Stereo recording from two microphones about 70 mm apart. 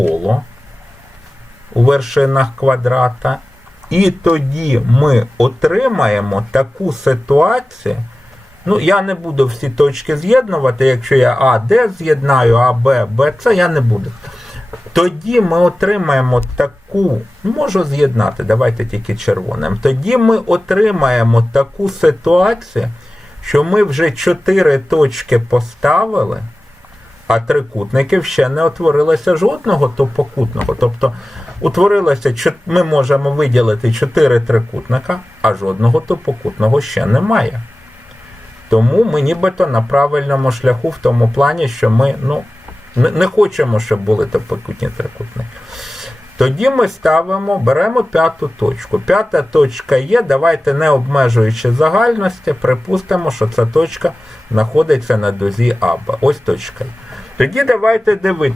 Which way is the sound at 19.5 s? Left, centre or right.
Centre.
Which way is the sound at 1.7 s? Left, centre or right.
Centre.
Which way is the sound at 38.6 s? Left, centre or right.
Centre.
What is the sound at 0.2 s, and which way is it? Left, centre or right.
Speech, centre.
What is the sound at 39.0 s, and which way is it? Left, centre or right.
Speech, centre.